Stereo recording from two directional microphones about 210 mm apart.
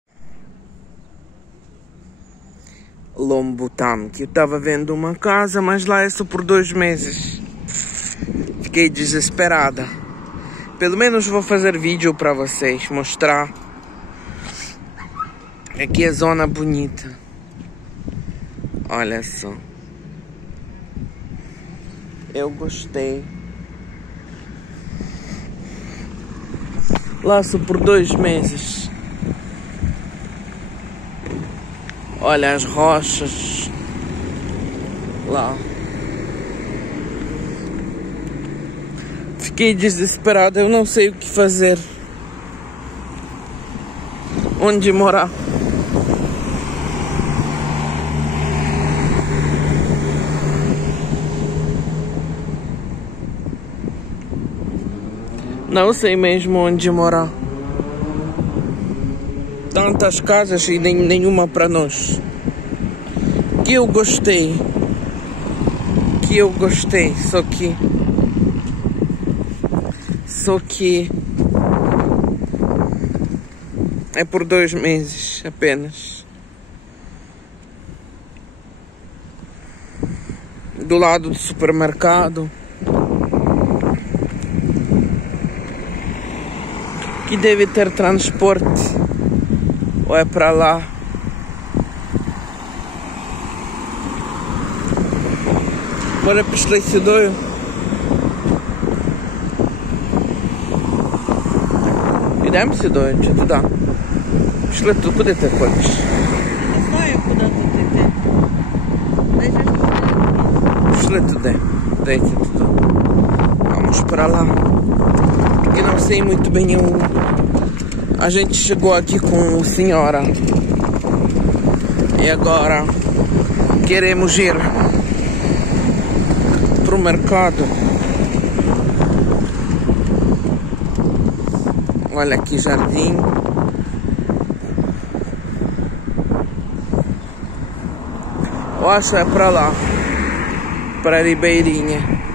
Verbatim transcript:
Lombutam, que eu estava vendo uma casa, mas lá é só por dois meses. Fiquei desesperada. Pelo menos vou fazer vídeo para vocês, mostrar. Aqui é zona bonita. Olha só. Eu gostei. Lá só por dois meses. Olha as rochas. Lá. Fiquei desesperado. Eu não sei o que fazer. Onde morar? Não sei mesmo onde morar. Tantas casas e nem, nenhuma para nós. Que eu gostei. Que eu gostei. Só que... Só que... É por dois meses apenas. Do lado do supermercado. Que deve ter transporte. Ou é para lá? Bora para esse doio. Idem se doio, če tu da. Šle tu, kude te hoćeš? Ne znaju kuda tu ti te. Šle tu de. Dajte tu do. Vamos para lá. Porque não sei muito bem o... A gente chegou aqui com a senhora. E agora queremos ir pro mercado. Olha aqui jardim. Eu acho que é para lá. Para Ribeirinha.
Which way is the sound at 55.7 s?
5° left (ahead or behind).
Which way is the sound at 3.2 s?
10° right (ahead or behind).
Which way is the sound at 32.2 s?
Centre (ahead or behind).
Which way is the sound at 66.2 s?
10° right (ahead or behind).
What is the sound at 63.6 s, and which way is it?
Speech, 25° right (ahead or behind).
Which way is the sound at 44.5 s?
5° left (ahead or behind).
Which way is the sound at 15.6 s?
5° right (ahead or behind).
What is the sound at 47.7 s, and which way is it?
Vehicle, 35° right (ahead or behind).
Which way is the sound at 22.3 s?
25° right (ahead or behind).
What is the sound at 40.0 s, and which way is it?
Speech, 20° right (ahead or behind).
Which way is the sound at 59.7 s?
35° right (ahead or behind).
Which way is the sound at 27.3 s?
15° left (ahead or behind).